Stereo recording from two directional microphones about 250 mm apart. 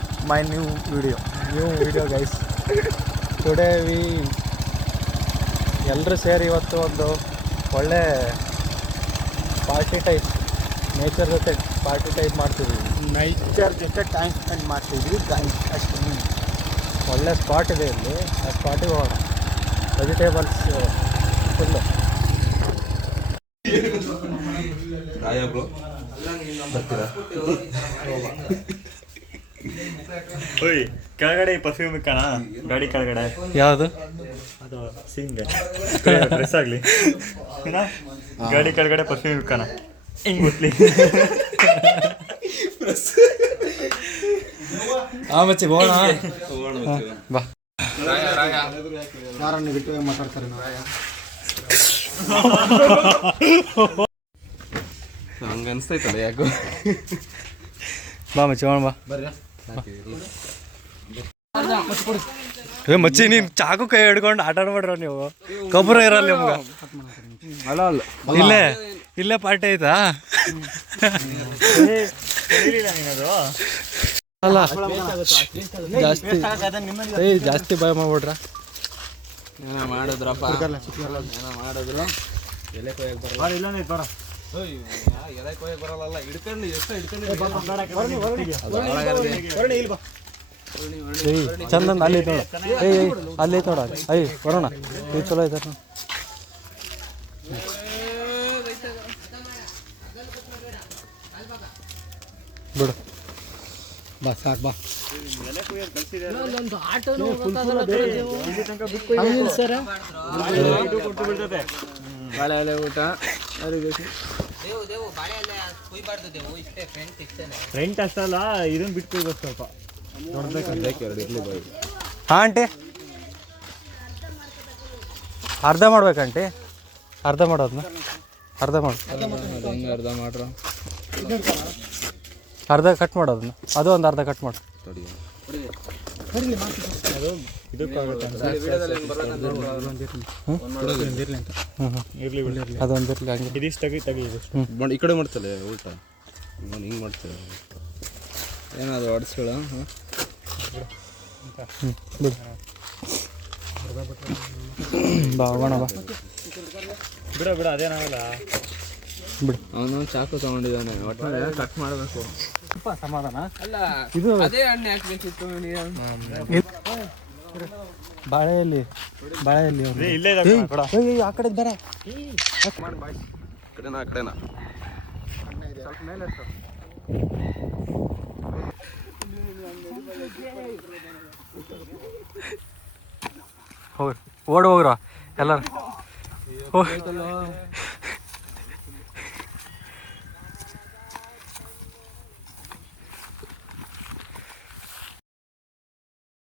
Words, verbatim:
my new video. New video guys. Today we ಎಲ್ಲರೂ ಸೇರಿ ಇವತ್ತು ಒಂದು ಒಳ್ಳೆ ಪಾರ್ಟಿ ಟೈಪ್ ನೇಚರ್ ಜೊತೆ ಪಾರ್ಟಿ ಟೈಪ್ ಮಾಡ್ತಿದ್ವಿ. ನೇಚರ್ ಜೊತೆ ಟೈಮ್ ಸ್ಪೆಂಡ್ ಮಾಡ್ತಿದ್ವಿ ಗೈಸ್. ಅಷ್ಟು ಒಳ್ಳೆ ಸ್ಪಾಟ್ ಇದೆ ಇಲ್ಲಿ, ಆ ಸ್ಪಾಟಿಗೆ ಹೋಗೋಣ. ವೆಜಿಟೇಬಲ್ಸ್ ಫುಲ್ಲು ಬರ್ತೀರಾ? ಓಯ್ ಕೆಳಗಡೆ ಪರ್ಫ್ಯೂಮ್ ಇಕ್ಕಣ ಗಾಡಿ ಕೆಳಗಡೆ. ಯಾವುದು ಅದು ಸಿಂಗ್ ಡ್ರೆಸ್ ಆಗಲಿ ಗಾಡಿ ಕೆಳಗಡೆ ಪರ್ಫ್ಯೂಮ್ ಇಕ್ಕಣ ಹಿಂಗೆ ಗೊತ್ತಲಿ. ಆ ಮಚ್ಚಿ ಹೋಗೋಣ ಬಾ. ಯಾರನ್ನು ಬಿಟ್ಟು ಮಾತಾಡ್ತಾರೆ ಹಂಗ ಅನ್ಸ್ತೈತಲ್ಲ ಯಾಕೋ. ಬಾ ಮಚ್ಚಿ ಹೋಗೋಣ ಬಾ. ಬರ್ರಿ ಏ ಮಚ್ಚಿ ನೀನು ಚಾಕು ಕೈ ಹಿಡ್ಕೊಂಡು ಆಟ ಆಡ್ಬಿಡ್ರ ನೀವು. ಕಬ್ಬರ ಇರಲ್ಲ ನಿಮ್ಗೆ. ಅಲ್ಲ ಅಲ್ಲ ಇಲ್ಲೇ ಇಲ್ಲೇ ಪಾರ್ಟಿ ಆಯ್ತಾ? ಅಲ್ಲ ಜಾಸ್ತಿ ಏ ಜಾಸ್ತಿ ಭಯ ಮಾಡ್ಬಿಡ್ರ. ಏನೋ ಮಾಡಿದ್ರಪ್ಪ ಏನೋ ಮಾಡಿದ್ರು. ಎಲೆ ಕೊಯ್ಯಕ್ಕೆ ಬರಲ್ಲ. ಇಲ್ಲ ಬರ ಎಲೆ ಕೊಯ್ಯಕ್ಕೆ ಬರಲ್ಲ. ಹಿಡ್ಕೊಂಡು ಎಷ್ಟು ಹಿಡ್ಕೊಂಡು ಚಂದನ್ ಅಲ್ಲಿ ಐತೆ ನೋಡ. ಏಯ್ ಅಲ್ಲಿ ಐತೆ ನೋಡ. ಅಯ್ಯ ಬರೋಣ. ಇದು ಚಲೋ ಐತೆ. ಬಿಡು ಬಾ ಸಾಕು ಬಾ. ಬಾಳೆ ಎಲೆ ಊಟ ಫ್ರೆಂಟ್ ಅಷ್ಟಲ್ಲ ಇದನ್ನ ಬಿಟ್ಕೊಳ್ಬೇಕು ಸ್ವಲ್ಪ. ಹಾಂ ಆಂಟಿ ಅರ್ಧ ಮಾಡ್ಬೇಕಂಟಿ. ಅರ್ಧ ಮಾಡೋದನ್ನ ಅರ್ಧ ಮಾಡು. ಅರ್ಧ ಮಾಡ್ರ ಅರ್ಧ ಕಟ್ ಮಾಡೋದನ್ನ ಅದು ಒಂದು ಅರ್ಧ ಕಟ್ ಮಾಡು. ಅದೊಂದು ಇರಲಿ ಹಂಗೆ ಇದಿಷ್ಟು ತೆಗಿ ಈ ಕಡೆ ಮಾಡ್ತಲ್ಲ ಊಟ ಹಿಂಗೆ ಮಾಡ್ತೇವೆ. ಏನಾದ್ರು ಹೊಡ್ಸ್ಕೊಳ್ಳ ಬಾ ಹೋಗೋಣ ಬಾ. ಬಿಡ ಬಿಡ ಅದೇನಾಗಲ್ಲ ಬಿಡು. ಅವನು ಚಾಕು ತಗೊಂಡಿದ್ದಾನೆ ಒಟ್ಟಾರೆ ಕಟ್ ಮಾಡಬೇಕು. ಸಮಾಧಾನ ಅಲ್ಲ ಇದು ಅದೇ ಹಣ್ಣು ಹಾಕ್ಬೇಕಿತ್ತು. ಬಾಳೆಯಲ್ಲಿ ಬಾಳೆಯಲ್ಲಿ ಆ ಕಡೆ ಬರ ಕಡೆನಾ ಆ ಕಡೆನಾ ಸ್ವಲ್ಪ ಮೇಲೆ ಹೋಗ್ರಿ ಓಡ್ ಹೋಗ್ರ ಎಲ್ಲರೂ.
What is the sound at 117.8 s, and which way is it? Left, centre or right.
Speech, centre.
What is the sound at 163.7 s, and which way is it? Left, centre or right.
Speech, left.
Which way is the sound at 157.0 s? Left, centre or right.
Right.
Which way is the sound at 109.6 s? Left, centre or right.
Left.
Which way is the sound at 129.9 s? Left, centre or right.
Left.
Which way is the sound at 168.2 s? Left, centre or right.
Left.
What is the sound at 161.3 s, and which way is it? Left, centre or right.
Speech, centre.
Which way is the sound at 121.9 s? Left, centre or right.
Centre.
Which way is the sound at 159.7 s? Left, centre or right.
Left.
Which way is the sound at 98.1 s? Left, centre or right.
Left.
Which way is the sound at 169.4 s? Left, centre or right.
Left.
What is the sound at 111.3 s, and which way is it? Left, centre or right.
Speech, centre.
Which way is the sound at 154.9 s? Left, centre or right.
Left.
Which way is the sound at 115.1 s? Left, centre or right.
Centre.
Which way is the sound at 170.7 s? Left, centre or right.
Centre.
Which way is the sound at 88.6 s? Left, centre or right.
Right.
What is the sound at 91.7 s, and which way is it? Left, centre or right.
Speech, centre.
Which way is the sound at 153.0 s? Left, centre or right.
Centre.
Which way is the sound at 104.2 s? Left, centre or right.
Left.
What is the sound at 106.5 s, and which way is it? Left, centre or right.
Speech, right.